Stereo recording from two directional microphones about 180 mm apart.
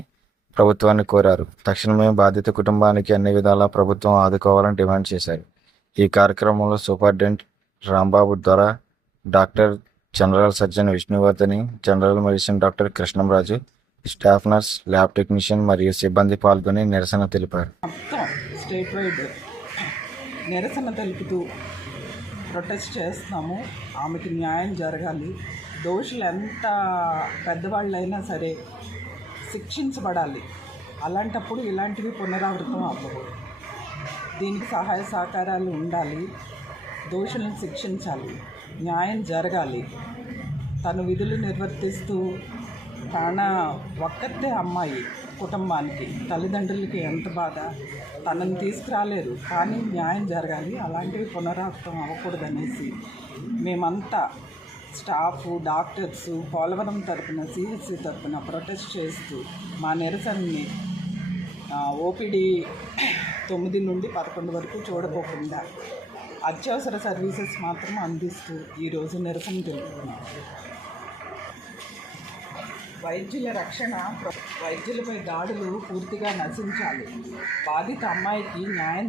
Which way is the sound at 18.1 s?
35° left (ahead or behind).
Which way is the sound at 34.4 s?
35° left (ahead or behind).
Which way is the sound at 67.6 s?
25° left (ahead or behind).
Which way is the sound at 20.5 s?
30° left (ahead or behind).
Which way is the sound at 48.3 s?
30° left (ahead or behind).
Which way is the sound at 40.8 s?
35° left (ahead or behind).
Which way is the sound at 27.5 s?
30° left (ahead or behind).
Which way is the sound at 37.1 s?
35° left (ahead or behind).